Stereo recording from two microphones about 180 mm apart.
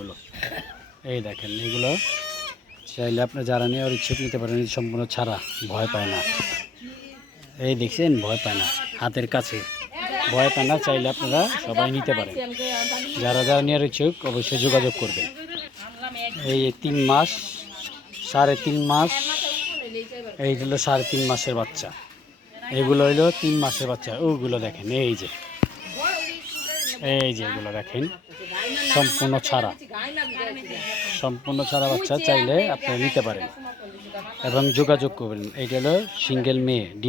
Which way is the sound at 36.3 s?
5° right (ahead or behind).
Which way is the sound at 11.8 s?
Centre (ahead or behind).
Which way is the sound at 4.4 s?
15° left (ahead or behind).